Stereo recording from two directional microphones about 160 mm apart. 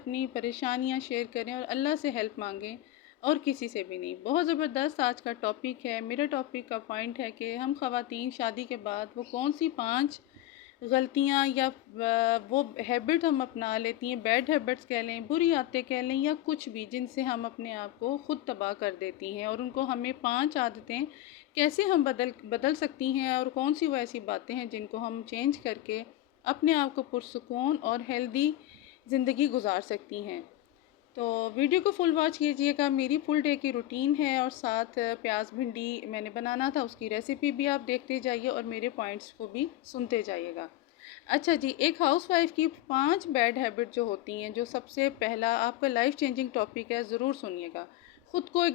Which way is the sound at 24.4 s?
25° left (ahead or behind).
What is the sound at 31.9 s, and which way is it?
Speech, 25° left (ahead or behind).